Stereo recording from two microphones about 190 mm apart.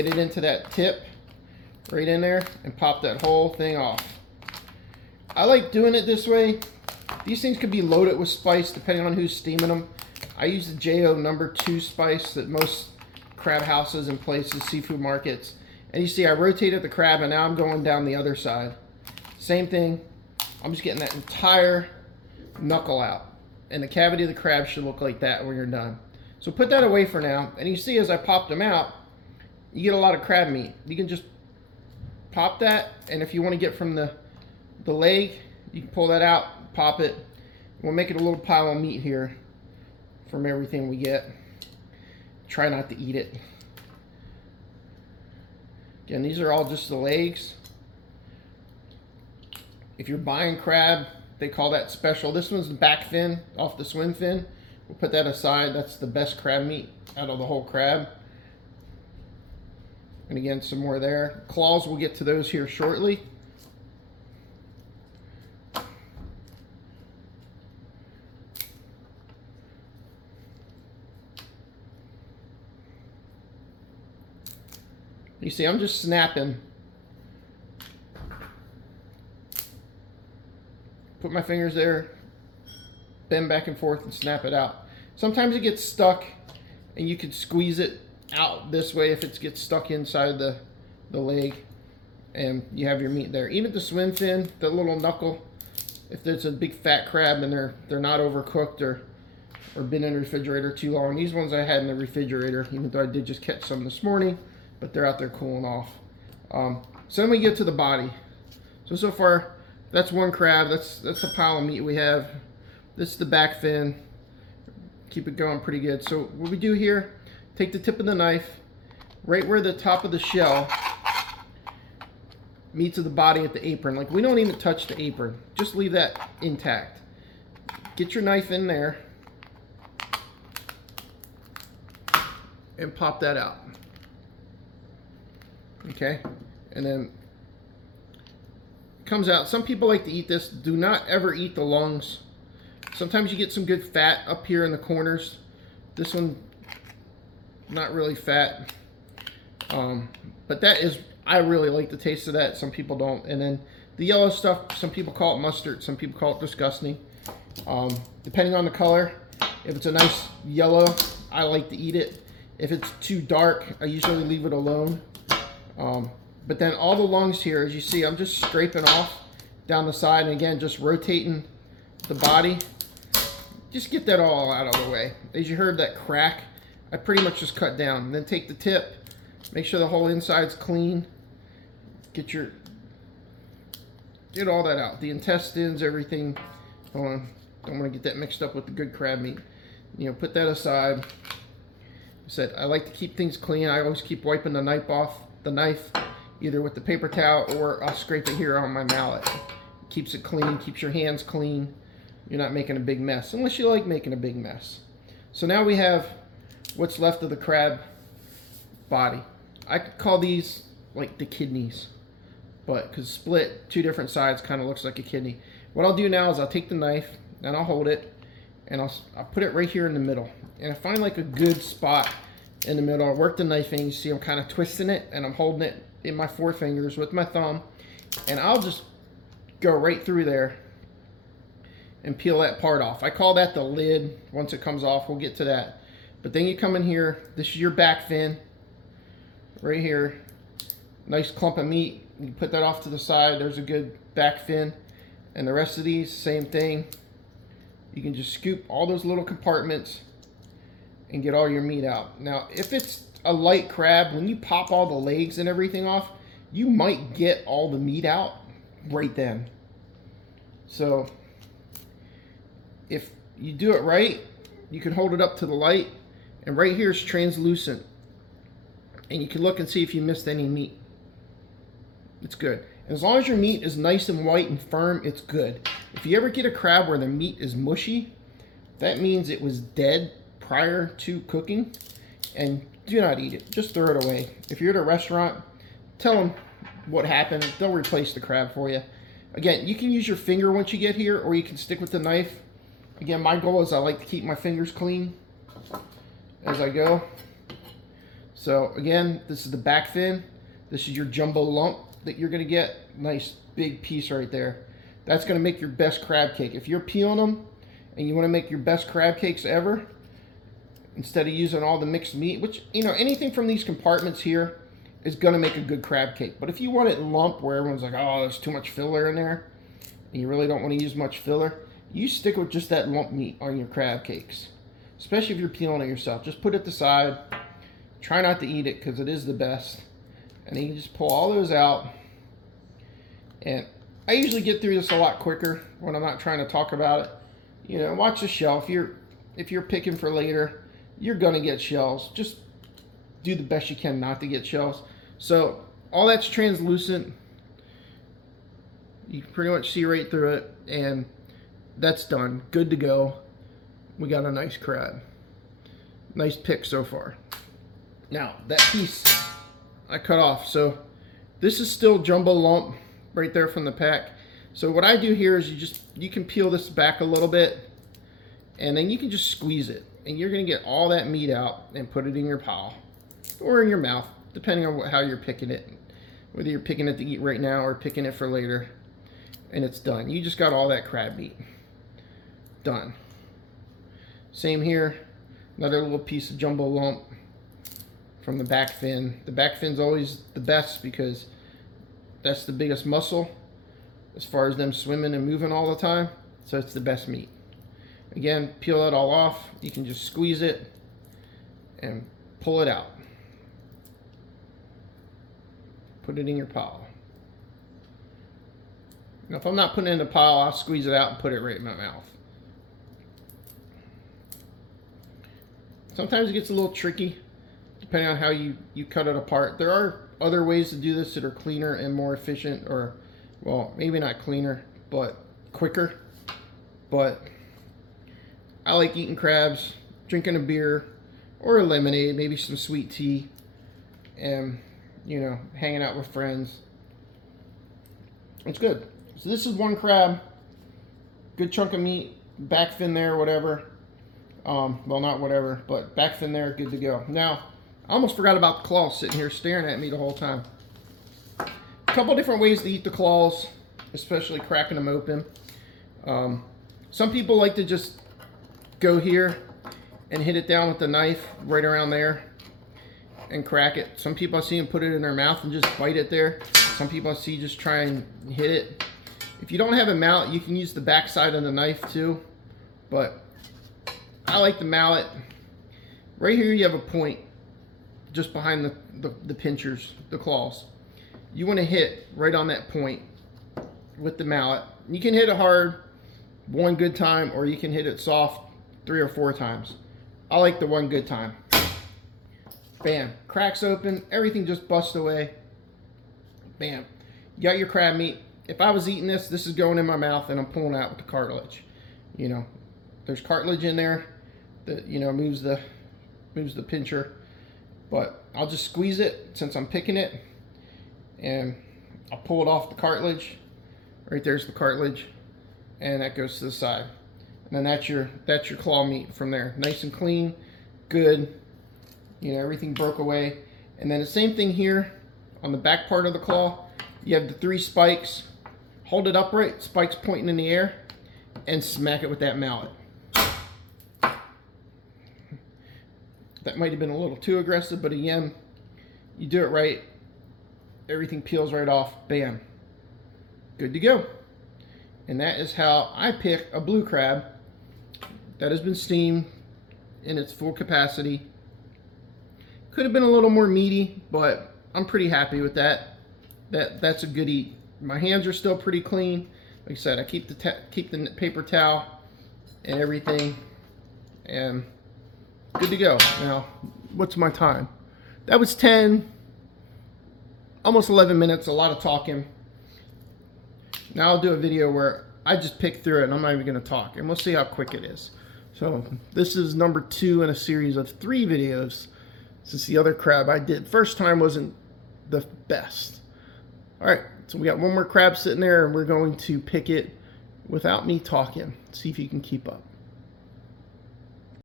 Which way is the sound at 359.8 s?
70° left (ahead or behind).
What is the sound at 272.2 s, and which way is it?
Speech, 75° left (ahead or behind).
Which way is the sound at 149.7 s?
65° left (ahead or behind).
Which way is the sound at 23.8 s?
60° left (ahead or behind).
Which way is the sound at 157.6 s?
50° left (ahead or behind).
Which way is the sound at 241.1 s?
60° left (ahead or behind).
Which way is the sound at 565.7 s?
70° left (ahead or behind).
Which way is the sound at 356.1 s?
90° left.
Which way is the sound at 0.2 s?
60° left (ahead or behind).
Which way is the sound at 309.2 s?
55° left (ahead or behind).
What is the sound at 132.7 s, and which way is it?
Speech, 90° left.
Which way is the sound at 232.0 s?
60° left (ahead or behind).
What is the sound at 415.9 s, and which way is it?
Speech, 60° left (ahead or behind).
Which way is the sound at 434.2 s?
55° left (ahead or behind).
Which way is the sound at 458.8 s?
60° left (ahead or behind).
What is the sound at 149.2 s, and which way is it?
Computer keyboard, 15° left (ahead or behind).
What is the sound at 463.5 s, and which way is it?
Speech, 60° left (ahead or behind).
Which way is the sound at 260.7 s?
55° left (ahead or behind).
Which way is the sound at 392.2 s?
60° left (ahead or behind).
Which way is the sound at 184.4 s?
65° left (ahead or behind).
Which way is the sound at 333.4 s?
55° left (ahead or behind).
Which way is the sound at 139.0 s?
70° left (ahead or behind).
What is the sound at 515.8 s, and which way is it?
Speech, 60° left (ahead or behind).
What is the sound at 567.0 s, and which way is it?
Speech, 80° left.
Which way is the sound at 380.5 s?
65° left (ahead or behind).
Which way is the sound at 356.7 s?
80° left.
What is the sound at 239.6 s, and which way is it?
Speech, 60° left (ahead or behind).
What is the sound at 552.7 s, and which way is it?
Speech, 70° left (ahead or behind).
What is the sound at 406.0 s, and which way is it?
Speech, 60° left (ahead or behind).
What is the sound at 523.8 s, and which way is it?
Speech, 55° left (ahead or behind).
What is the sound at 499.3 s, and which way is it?
Speech, 65° left (ahead or behind).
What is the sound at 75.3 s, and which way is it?
Speech, 55° left (ahead or behind).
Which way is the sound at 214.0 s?
60° left (ahead or behind).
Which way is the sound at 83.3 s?
55° left (ahead or behind).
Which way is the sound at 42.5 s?
55° left (ahead or behind).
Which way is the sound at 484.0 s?
65° left (ahead or behind).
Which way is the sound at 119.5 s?
65° left (ahead or behind).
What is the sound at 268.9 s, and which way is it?
Speech, 75° left (ahead or behind).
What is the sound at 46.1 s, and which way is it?
Speech, 55° left (ahead or behind).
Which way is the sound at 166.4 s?
55° left (ahead or behind).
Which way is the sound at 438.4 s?
50° left (ahead or behind).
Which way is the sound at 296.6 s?
50° left (ahead or behind).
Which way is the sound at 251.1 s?
55° left (ahead or behind).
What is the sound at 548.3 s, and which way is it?
Speech, 65° left (ahead or behind).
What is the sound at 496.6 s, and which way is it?
Speech, 60° left (ahead or behind).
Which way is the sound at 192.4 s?
60° left (ahead or behind).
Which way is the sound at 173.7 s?
60° left (ahead or behind).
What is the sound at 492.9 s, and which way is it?
Speech, 55° left (ahead or behind).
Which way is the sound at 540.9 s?
60° left (ahead or behind).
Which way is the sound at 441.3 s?
45° left (ahead or behind).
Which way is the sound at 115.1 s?
60° left (ahead or behind).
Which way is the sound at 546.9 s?
60° left (ahead or behind).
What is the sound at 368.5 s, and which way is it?
Speech, 60° left (ahead or behind).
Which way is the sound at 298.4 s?
55° left (ahead or behind).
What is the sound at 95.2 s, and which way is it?
Speech, 60° left (ahead or behind).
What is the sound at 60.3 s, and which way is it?
Speech, 55° left (ahead or behind).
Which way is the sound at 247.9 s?
60° left (ahead or behind).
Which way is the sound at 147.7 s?
65° left (ahead or behind).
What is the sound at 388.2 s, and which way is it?
Speech, 60° left (ahead or behind).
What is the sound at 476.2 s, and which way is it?
Speech, 70° left (ahead or behind).